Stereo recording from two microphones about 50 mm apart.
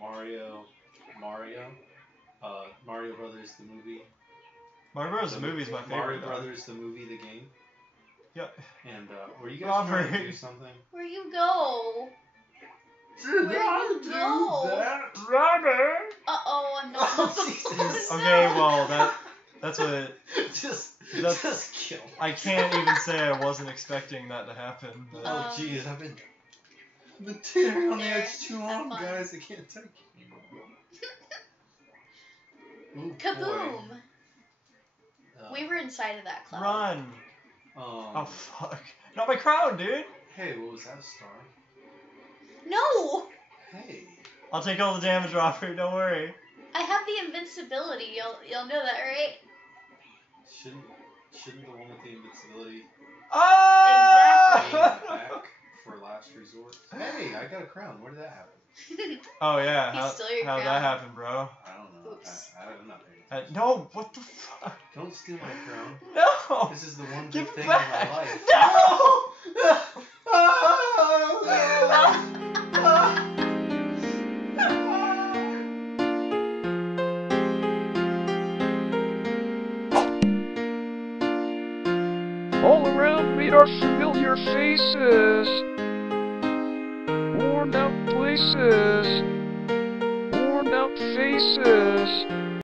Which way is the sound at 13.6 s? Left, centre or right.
Centre.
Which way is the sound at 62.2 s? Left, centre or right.
Centre.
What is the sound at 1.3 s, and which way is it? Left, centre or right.
Speech, centre.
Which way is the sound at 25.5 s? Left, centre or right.
Right.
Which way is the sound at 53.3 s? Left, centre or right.
Centre.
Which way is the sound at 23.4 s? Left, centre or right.
Centre.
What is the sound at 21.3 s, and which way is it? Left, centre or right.
Speech, right.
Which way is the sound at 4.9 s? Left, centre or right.
Centre.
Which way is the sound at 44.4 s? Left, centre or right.
Centre.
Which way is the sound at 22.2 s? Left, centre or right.
Centre.